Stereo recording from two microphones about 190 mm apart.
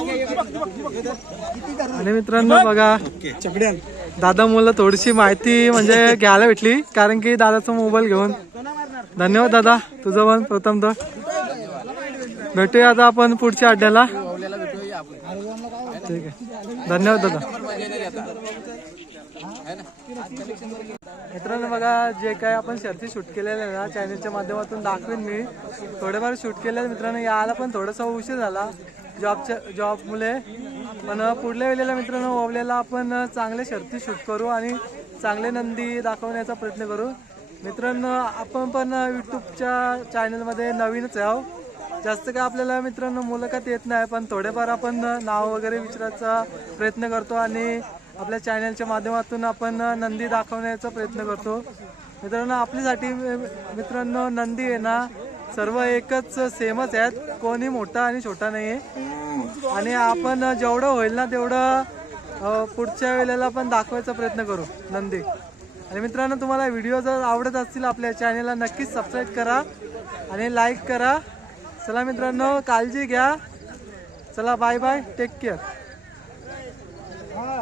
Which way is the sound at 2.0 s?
10° left (ahead or behind).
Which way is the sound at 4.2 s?
5° left (ahead or behind).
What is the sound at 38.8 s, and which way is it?
Speech, 5° left (ahead or behind).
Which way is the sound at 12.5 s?
10° left (ahead or behind).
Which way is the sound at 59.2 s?
20° left (ahead or behind).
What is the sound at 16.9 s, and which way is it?
Speech, 5° left (ahead or behind).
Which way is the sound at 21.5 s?
10° left (ahead or behind).